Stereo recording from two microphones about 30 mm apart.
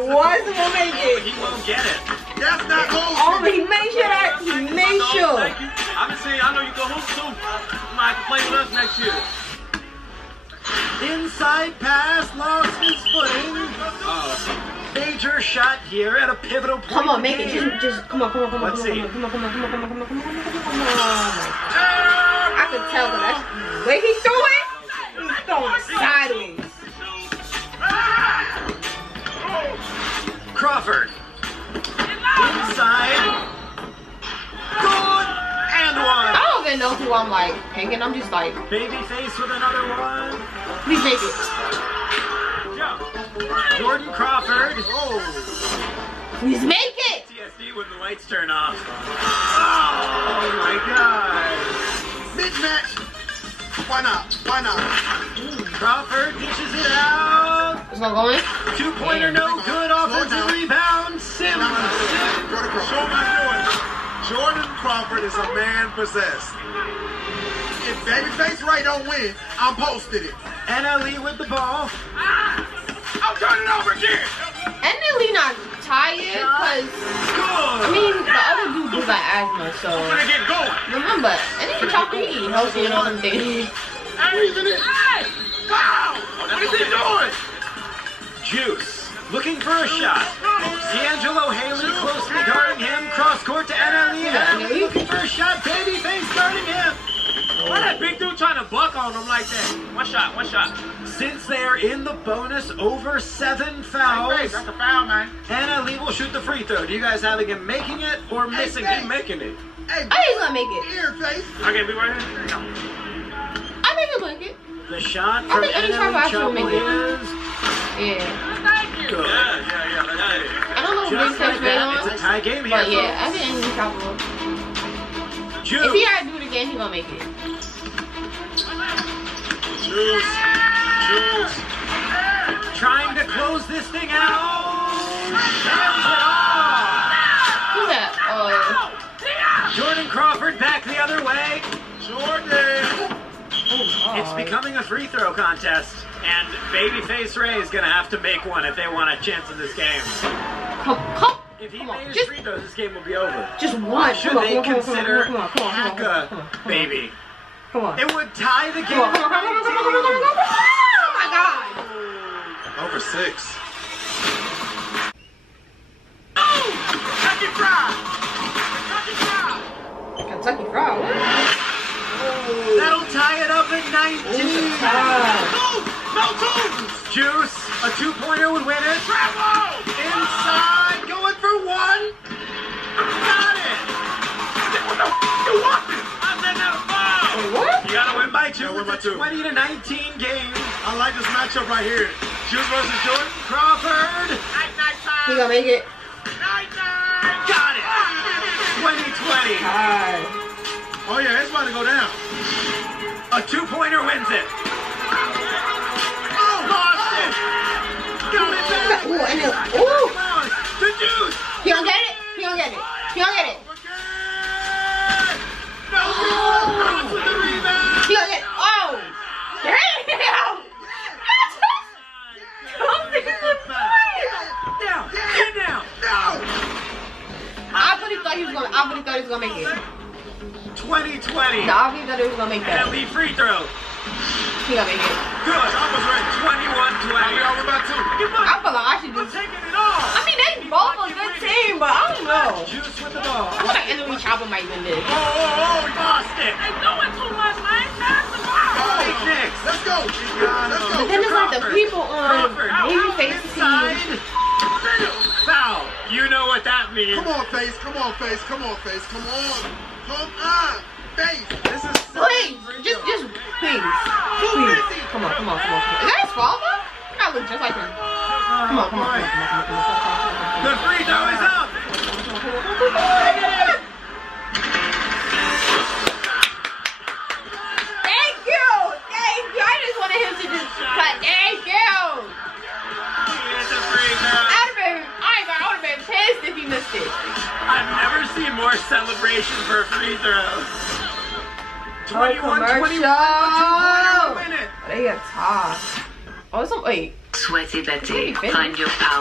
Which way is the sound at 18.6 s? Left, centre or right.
Left.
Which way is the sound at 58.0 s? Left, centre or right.
Centre.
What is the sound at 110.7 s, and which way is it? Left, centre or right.
A man's voice, left.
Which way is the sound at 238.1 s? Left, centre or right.
Centre.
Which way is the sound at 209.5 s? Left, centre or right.
Centre.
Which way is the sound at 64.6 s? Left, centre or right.
Centre.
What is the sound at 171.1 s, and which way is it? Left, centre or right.
Vehicle, left.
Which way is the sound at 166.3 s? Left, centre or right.
Left.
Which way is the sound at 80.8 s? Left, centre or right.
Centre.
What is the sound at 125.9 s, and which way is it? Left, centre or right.
A woman's voice, centre.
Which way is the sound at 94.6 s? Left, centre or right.
Centre.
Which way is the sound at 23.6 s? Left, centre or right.
Centre.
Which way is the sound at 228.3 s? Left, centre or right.
Centre.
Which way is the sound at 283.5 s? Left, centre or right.
Left.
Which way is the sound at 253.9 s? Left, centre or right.
Left.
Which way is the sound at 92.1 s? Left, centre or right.
Centre.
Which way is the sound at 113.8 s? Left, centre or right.
Centre.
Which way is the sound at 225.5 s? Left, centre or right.
Centre.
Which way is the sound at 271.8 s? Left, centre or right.
Left.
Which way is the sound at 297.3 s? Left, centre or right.
Left.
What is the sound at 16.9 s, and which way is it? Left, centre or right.
A woman's voice, centre.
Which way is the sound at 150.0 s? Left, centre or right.
Centre.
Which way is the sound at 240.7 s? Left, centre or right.
Centre.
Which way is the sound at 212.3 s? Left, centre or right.
Centre.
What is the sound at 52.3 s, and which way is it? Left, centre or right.
Speech, left.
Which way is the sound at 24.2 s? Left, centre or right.
Centre.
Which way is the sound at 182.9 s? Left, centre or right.
Centre.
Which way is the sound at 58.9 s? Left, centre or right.
Centre.